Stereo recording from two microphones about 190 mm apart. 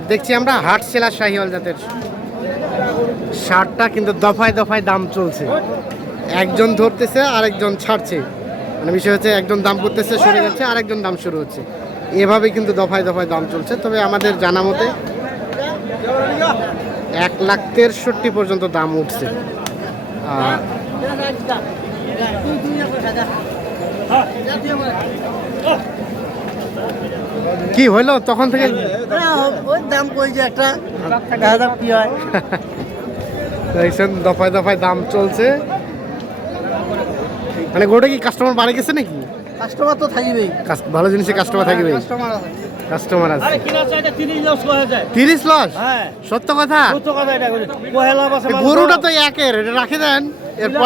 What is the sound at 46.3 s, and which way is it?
Speech, 5° right (ahead or behind).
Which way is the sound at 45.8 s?
20° right (ahead or behind).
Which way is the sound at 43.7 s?
30° right (ahead or behind).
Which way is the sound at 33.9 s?
5° left (ahead or behind).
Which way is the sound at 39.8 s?
20° right (ahead or behind).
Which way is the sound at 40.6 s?
Centre (ahead or behind).